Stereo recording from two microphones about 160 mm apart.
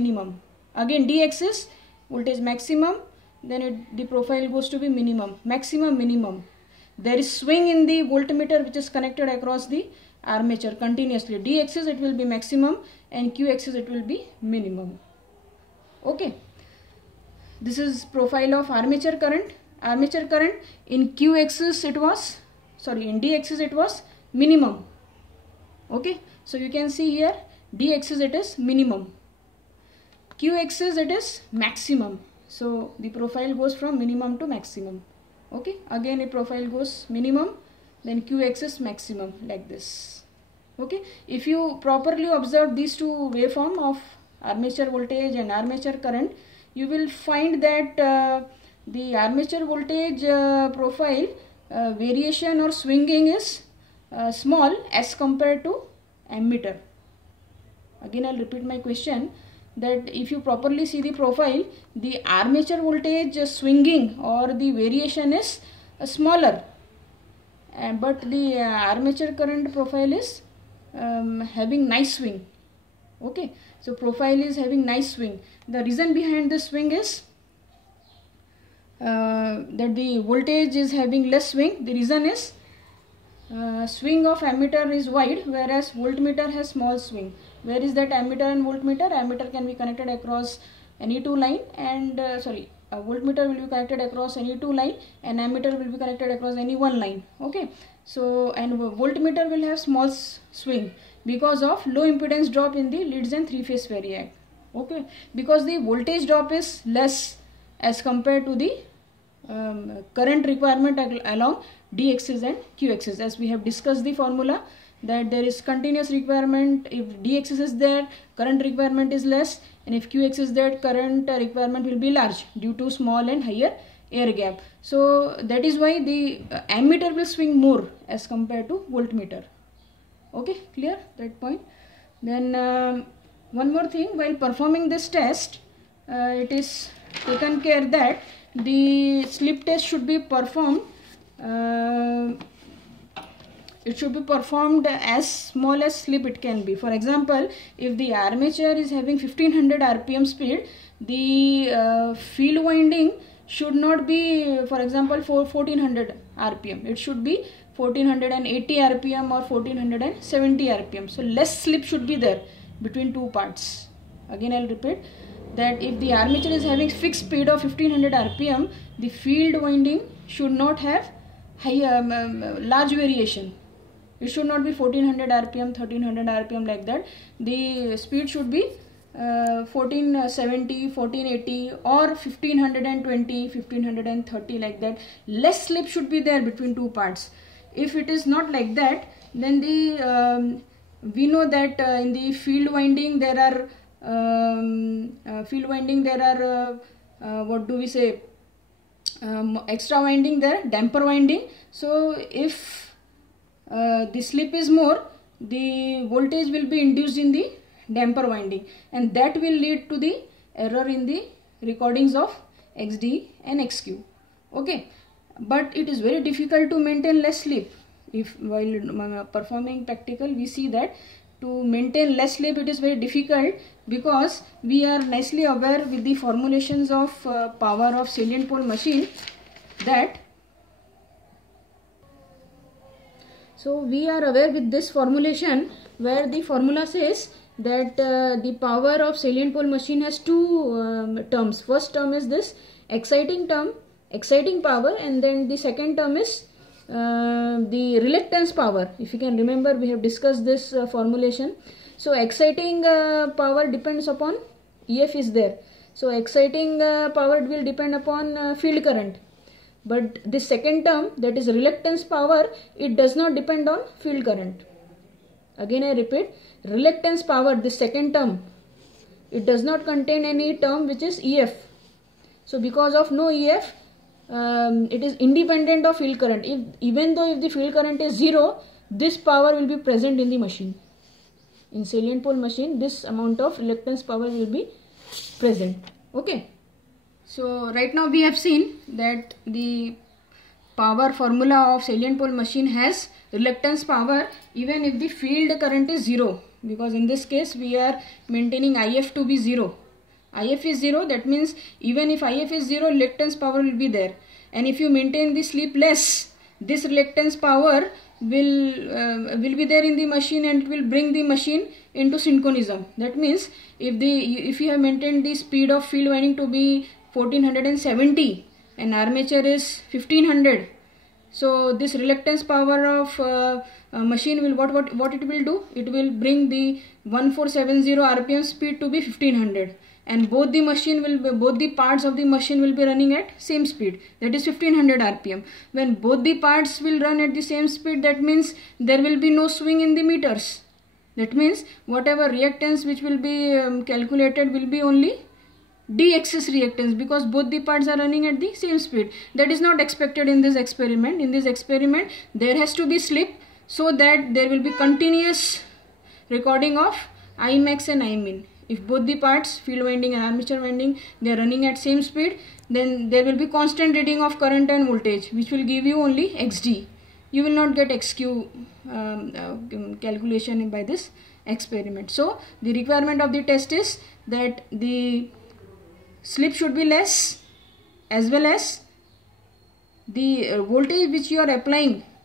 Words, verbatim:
minimum. Again D axis, voltage maximum, then it, the profile goes to be minimum, maximum, minimum. There is swing in the voltmeter which is connected across the armature continuously. D axis it will be maximum and Q axis it will be minimum. Okay, this is profile of armature current. Armature current in Q axis it was, sorry, in D axis it was minimum. Okay, so you can see here D axis it is minimum, Q axis it is maximum. So the profile goes from minimum to maximum. Okay, again a profile goes minimum, then Q axis maximum, like this. Okay, if you properly observe these two waveform of armature voltage and armature current, you will find that uh, the armature voltage uh, profile uh, variation or swinging is uh, small as compared to ammeter. Again I'll repeat my question, that if you properly see the profile, the armature voltage swinging or the variation is uh, smaller, uh, but the uh, armature current profile is um, having nice swing. Okay, so profile is having nice swing. The reason behind this swing is uh, that the voltage is having less swing. The reason is uh, swing of ammeter is wide, whereas voltmeter has small swing. Where is that ammeter and voltmeter? Ammeter can be connected across any two line, and uh, sorry, a voltmeter will be connected across any two line, and ammeter will be connected across any one line. Okay, so and voltmeter will have small swing because of low impedance drop in the leads and three phase variac. Okay, because the voltage drop is less as compared to the um, current requirement along D axis and Q axis, as we have discussed the formula, that there is continuous requirement if D axis is there, current requirement is less, and if Q axis is there, current requirement will be large due to small and higher air gap. So that is why the uh, ammeter will swing more as compared to voltmeter. Okay, clear that point? Then uh, one more thing, while performing this test, uh, it is taken care that the slip test should be performed uh, it should be performed as small as slip it can be. For example, if the armature is having fifteen hundred R P M speed, the uh, field winding should not be, for example, for fourteen hundred R P M. It should be fourteen eighty R P M or fourteen seventy R P M. So less slip should be there between two parts. Again I'll repeat that if the armature is having fixed speed of fifteen hundred R P M, the field winding should not have high, um, um, large variation. It should not be fourteen hundred R P M, thirteen hundred R P M like that. The speed should be uh, fourteen seventy, fourteen eighty or fifteen twenty, fifteen thirty like that. Less slip should be there between two parts. If it is not like that, then the um, we know that uh, in the field winding there are um, uh, field winding there are uh, uh, what do we say um, extra winding there, damper winding. So if uh, the slip is more, the voltage will be induced in the damper winding, and that will lead to the error in the recordings of X D and X Q. Okay, but it is very difficult to maintain less slip. If while performing practical, we see that to maintain less slip it is very difficult, because we are nicely aware with the formulations of uh, power of salient pole machine that so we are aware with this formulation, where the formula says that uh, the power of salient pole machine has two um, terms. First term is this exciting term, exciting power, and then the second term is uh, the reluctance power. If you can remember, we have discussed this uh, formulation. So exciting uh, power depends upon E F is there. So exciting uh, power will depend upon uh, field current. But the second term, that is reluctance power, it does not depend on field current. Again I repeat, reluctance power, the second term, it does not contain any term which is E F. So because of no E F, um, it is independent of field current. If, even though if the field current is zero, this power will be present in the machine. In salient pole machine, this amount of reluctance power will be present. Okay. So right now we have seen that the power formula of salient pole machine has reluctance power even if the field current is zero, because in this case we are maintaining I F to be zero. I F is zero, that means even if I F is zero, reluctance power will be there. And if you maintain the slip less, this reluctance power will uh, will be there in the machine, and it will bring the machine into synchronism. That means if the if you have maintained the speed of field winding to be fourteen seventy and armature is fifteen hundred, so this reluctance power of uh, uh, machine will what what what it will do, it will bring the fourteen seventy R P M speed to be fifteen hundred, and both the machine will be, both the parts of the machine will be running at same speed, that is fifteen hundred R P M. When both the parts will run at the same speed, that means there will be no swing in the meters. That means whatever reactance which will be um, calculated will be only D-axis reactance, because both the parts are running at the same speed. That is not expected in this experiment. In this experiment there has to be slip, so that there will be continuous recording of I max and I min. If both the parts, field winding and armature winding, they are running at same speed, then there will be constant reading of current and voltage, which will give you only X D. You will not get X Q um, uh, calculation by this experiment. So the requirement of the test is that the slip should be less, as well as the voltage which you are applying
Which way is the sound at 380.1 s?
55° left (ahead or behind).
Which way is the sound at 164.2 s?
55° left (ahead or behind).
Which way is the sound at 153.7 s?
50° left (ahead or behind).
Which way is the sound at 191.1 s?
60° left (ahead or behind).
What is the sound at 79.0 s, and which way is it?
Speech, 60° left (ahead or behind).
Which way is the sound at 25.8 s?
55° left (ahead or behind).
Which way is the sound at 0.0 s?
50° left (ahead or behind).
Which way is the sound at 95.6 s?
55° left (ahead or behind).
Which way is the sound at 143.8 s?
55° left (ahead or behind).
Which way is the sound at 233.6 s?
30° left (ahead or behind).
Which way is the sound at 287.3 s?
60° left (ahead or behind).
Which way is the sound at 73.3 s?
50° left (ahead or behind).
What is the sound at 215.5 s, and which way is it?
A woman's voice, 60° left (ahead or behind).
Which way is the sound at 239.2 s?
35° left (ahead or behind).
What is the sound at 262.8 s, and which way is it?
Speech, 35° left (ahead or behind).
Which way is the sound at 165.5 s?
55° left (ahead or behind).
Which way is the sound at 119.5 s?
50° left (ahead or behind).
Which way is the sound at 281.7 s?
35° left (ahead or behind).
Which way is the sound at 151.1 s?
55° left (ahead or behind).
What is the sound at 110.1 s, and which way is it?
Speech, 50° left (ahead or behind).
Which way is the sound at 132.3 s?
75° left (ahead or behind).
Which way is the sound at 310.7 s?
55° left (ahead or behind).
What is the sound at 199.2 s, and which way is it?
A woman's voice, 60° left (ahead or behind).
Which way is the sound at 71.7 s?
50° left (ahead or behind).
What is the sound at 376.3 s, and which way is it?
Speech, 55° left (ahead or behind).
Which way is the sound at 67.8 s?
55° left (ahead or behind).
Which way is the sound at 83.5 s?
60° left (ahead or behind).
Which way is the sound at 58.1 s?
55° left (ahead or behind).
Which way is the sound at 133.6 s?
65° left (ahead or behind).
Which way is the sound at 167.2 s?
55° left (ahead or behind).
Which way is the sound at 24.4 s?
50° left (ahead or behind).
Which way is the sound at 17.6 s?
50° left (ahead or behind).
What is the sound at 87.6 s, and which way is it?
A woman's voice, 55° left (ahead or behind).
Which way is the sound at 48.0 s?
50° left (ahead or behind).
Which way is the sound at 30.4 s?
50° left (ahead or behind).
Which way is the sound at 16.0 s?
60° left (ahead or behind).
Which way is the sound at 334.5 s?
55° left (ahead or behind).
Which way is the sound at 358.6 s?
55° left (ahead or behind).